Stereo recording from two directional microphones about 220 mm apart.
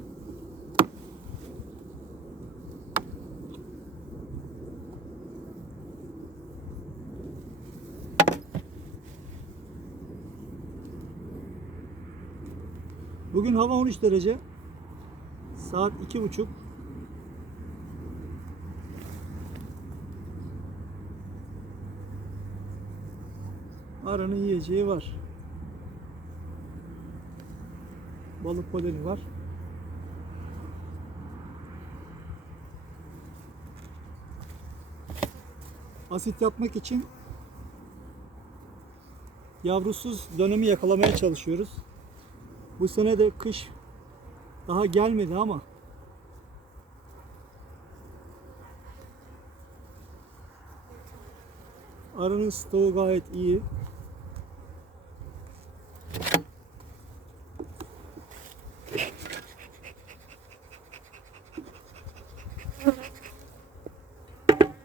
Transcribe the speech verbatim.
Bugün hava on üç derece. Saat iki buçuk. Arının yiyeceği var. Balık poleni var. Asit yapmak için yavrusuz dönemi yakalamaya çalışıyoruz. Bu sene de kış daha gelmedi ama arının stoğu gayet iyi.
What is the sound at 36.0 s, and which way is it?
Speech, 30° right (ahead or behind).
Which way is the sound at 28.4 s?
30° right (ahead or behind).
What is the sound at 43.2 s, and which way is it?
Speech, 25° right (ahead or behind).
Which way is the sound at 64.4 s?
15° right (ahead or behind).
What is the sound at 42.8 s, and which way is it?
Speech, 25° right (ahead or behind).